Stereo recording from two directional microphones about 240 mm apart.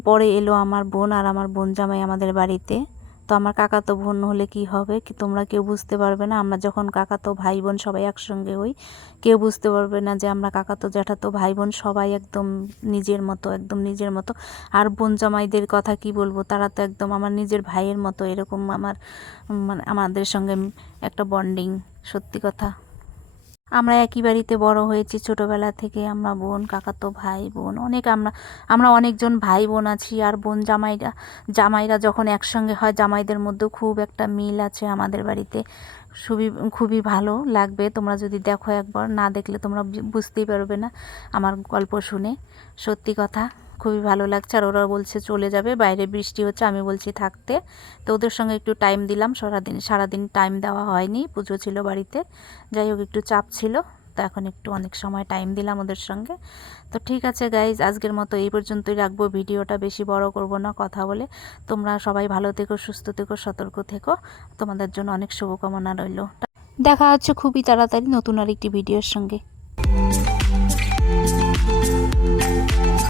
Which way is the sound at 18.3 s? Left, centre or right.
Left.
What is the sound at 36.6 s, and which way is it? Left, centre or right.
A woman's voice, centre.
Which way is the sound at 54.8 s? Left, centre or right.
Centre.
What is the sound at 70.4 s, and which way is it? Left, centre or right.
Music, centre.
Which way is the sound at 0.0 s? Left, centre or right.
Left.